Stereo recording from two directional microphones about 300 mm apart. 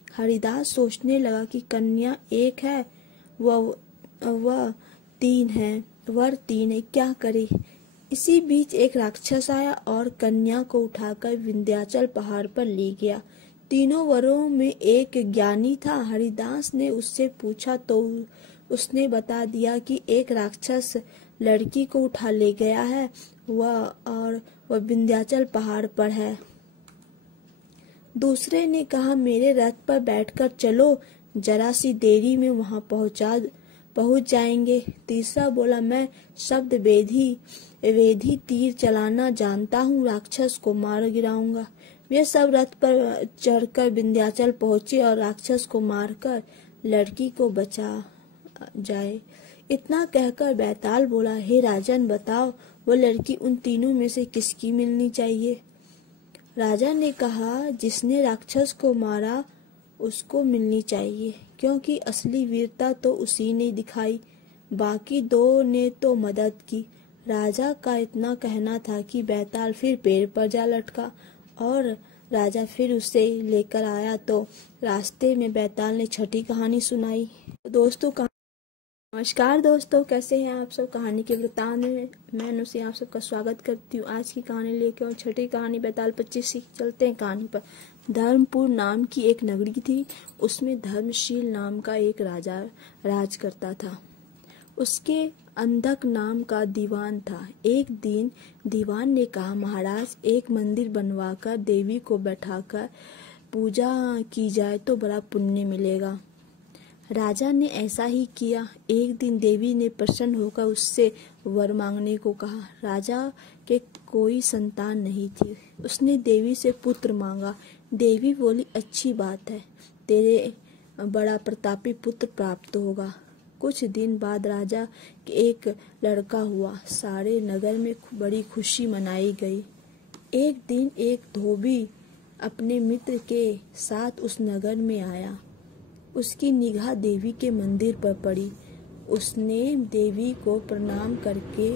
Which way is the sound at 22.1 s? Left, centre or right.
Left.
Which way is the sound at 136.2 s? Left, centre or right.
Left.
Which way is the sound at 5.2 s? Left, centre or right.
Left.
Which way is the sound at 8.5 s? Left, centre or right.
Left.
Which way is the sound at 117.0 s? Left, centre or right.
Left.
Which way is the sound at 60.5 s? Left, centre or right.
Left.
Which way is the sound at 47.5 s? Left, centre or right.
Left.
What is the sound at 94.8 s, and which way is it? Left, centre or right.
Speech, left.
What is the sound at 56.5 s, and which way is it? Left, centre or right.
Speech, left.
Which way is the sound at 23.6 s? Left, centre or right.
Left.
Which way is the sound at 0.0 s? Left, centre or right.
Left.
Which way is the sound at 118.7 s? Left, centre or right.
Left.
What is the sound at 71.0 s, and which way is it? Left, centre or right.
Speech, left.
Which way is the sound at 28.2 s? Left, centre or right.
Left.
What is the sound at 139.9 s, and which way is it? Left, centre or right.
Speech, left.